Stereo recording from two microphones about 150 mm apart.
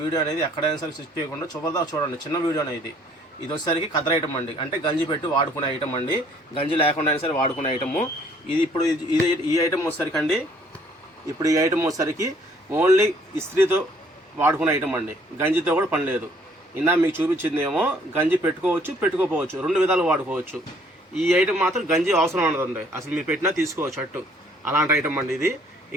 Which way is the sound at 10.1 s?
Centre (ahead or behind).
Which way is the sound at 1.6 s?
25° left (ahead or behind).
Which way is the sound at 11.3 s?
20° right (ahead or behind).